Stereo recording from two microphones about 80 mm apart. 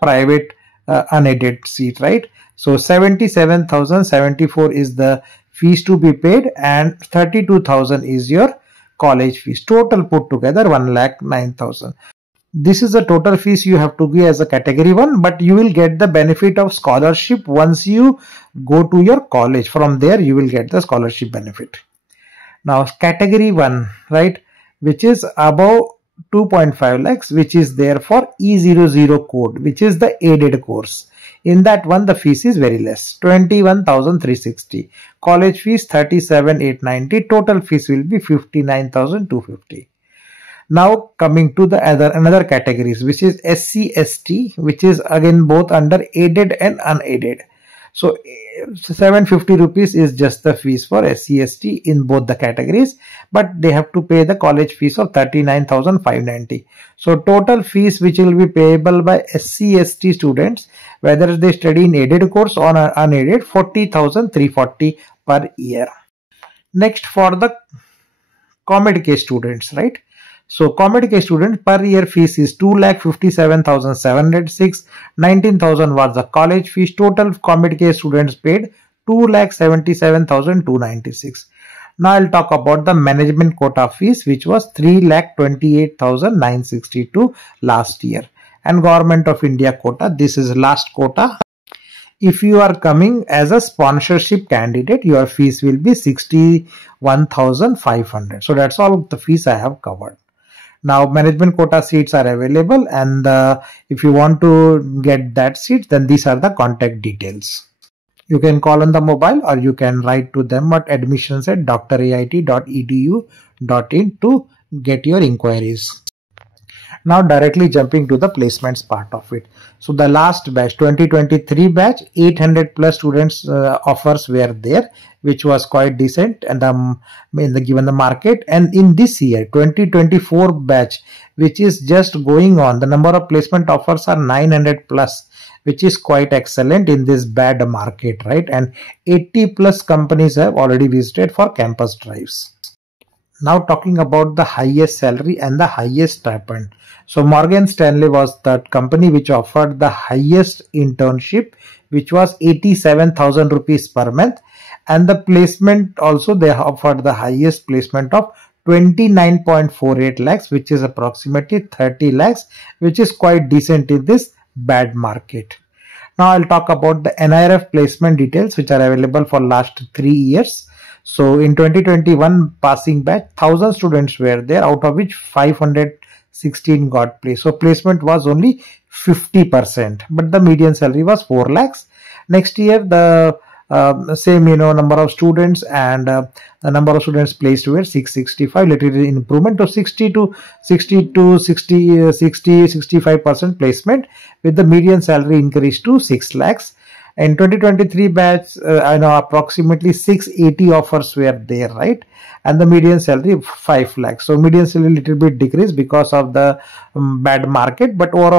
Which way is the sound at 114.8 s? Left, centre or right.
Right.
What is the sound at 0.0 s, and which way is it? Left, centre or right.
Speech, right.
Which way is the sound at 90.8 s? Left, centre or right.
Right.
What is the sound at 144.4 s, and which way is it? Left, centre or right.
Speech, right.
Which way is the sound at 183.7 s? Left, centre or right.
Right.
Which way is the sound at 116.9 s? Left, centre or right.
Right.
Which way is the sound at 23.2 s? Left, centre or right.
Right.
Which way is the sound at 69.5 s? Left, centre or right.
Right.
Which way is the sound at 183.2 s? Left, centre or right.
Centre.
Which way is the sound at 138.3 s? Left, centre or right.
Right.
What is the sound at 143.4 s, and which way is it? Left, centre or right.
Speech, right.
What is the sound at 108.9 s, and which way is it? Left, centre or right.
Speech, right.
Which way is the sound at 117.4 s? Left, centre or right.
Right.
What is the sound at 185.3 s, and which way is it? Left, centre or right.
Speech, right.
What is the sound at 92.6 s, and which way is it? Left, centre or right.
Speech, right.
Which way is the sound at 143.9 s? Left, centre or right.
Right.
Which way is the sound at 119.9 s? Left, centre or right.
Right.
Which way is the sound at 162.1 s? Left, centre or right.
Right.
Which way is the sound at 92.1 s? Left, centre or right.
Right.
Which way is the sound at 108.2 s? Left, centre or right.
Right.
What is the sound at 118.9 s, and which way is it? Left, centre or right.
Speech, right.